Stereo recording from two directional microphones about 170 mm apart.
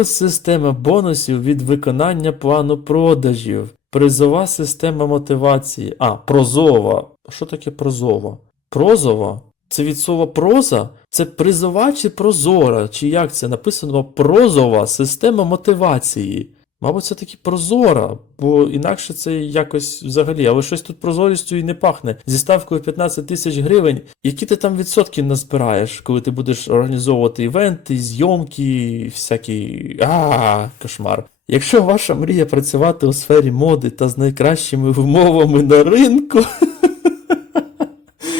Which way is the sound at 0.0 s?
40° left (ahead or behind).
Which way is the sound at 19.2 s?
40° left (ahead or behind).